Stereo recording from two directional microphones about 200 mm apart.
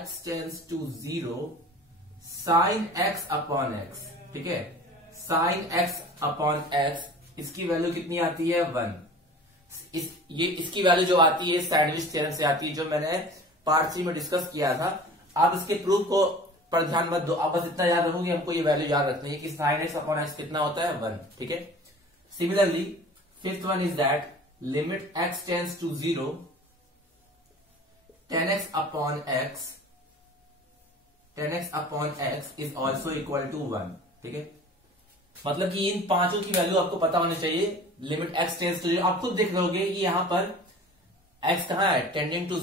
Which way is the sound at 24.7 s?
20° right (ahead or behind).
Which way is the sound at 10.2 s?
25° right (ahead or behind).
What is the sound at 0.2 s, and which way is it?
A man's voice, 15° right (ahead or behind).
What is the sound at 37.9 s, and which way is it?
A man's voice, 25° right (ahead or behind).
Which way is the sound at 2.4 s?
15° right (ahead or behind).